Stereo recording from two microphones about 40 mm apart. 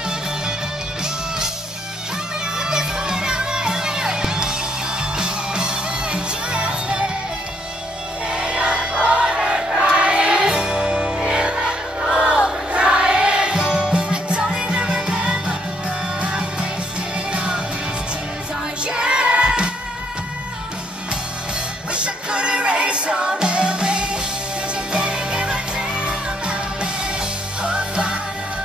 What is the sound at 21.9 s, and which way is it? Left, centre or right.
Music, right.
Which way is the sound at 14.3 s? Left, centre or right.
Right.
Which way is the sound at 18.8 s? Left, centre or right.
Right.